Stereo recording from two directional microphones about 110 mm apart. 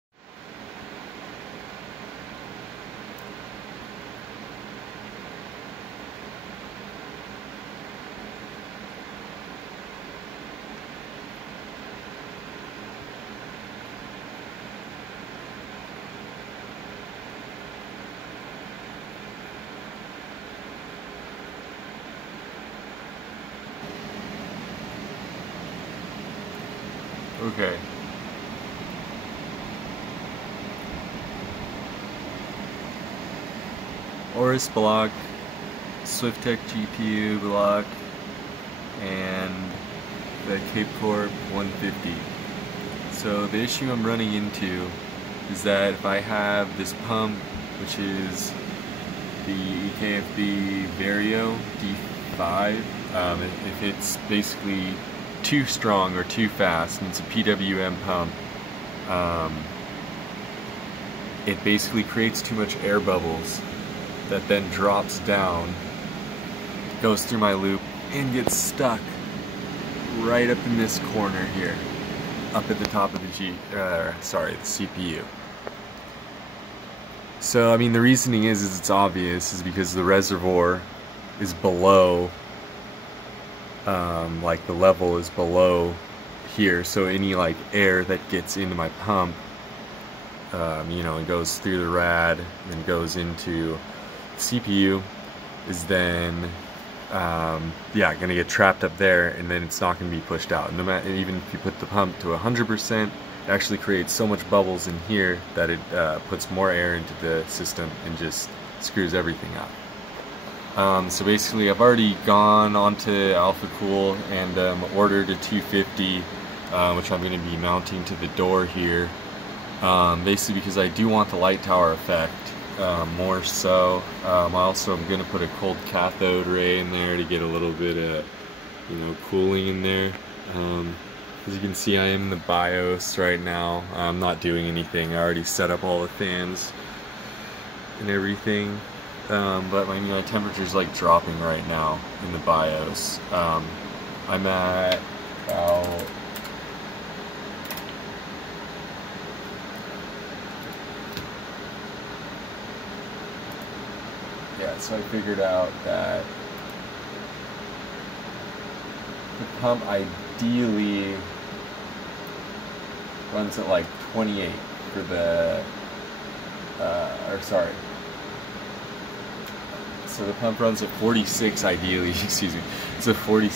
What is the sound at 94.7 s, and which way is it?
Speech, 35° right (ahead or behind).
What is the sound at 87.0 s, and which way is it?
Speech, 20° right (ahead or behind).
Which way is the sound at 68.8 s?
5° right (ahead or behind).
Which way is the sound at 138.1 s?
20° right (ahead or behind).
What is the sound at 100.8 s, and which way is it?
Speech, 25° right (ahead or behind).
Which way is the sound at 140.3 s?
40° right (ahead or behind).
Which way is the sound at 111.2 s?
40° right (ahead or behind).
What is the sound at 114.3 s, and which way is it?
Speech, 35° right (ahead or behind).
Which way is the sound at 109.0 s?
25° right (ahead or behind).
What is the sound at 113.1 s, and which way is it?
Speech, 50° right (ahead or behind).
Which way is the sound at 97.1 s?
20° right (ahead or behind).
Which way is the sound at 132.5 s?
30° right (ahead or behind).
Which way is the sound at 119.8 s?
50° right (ahead or behind).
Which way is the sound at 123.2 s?
25° right (ahead or behind).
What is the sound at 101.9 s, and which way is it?
Speech, 15° right (ahead or behind).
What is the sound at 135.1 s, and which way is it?
Speech, 25° right (ahead or behind).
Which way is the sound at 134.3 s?
50° right (ahead or behind).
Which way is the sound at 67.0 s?
20° right (ahead or behind).